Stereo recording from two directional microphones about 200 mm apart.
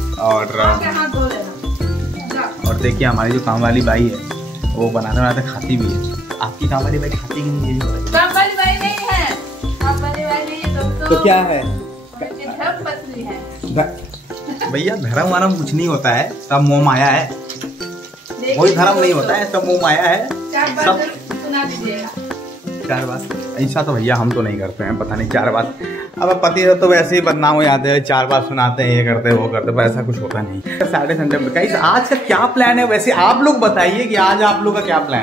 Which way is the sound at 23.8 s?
5° left (ahead or behind).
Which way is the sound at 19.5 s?
5° left (ahead or behind).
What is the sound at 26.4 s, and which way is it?
A man's voice, 15° left (ahead or behind).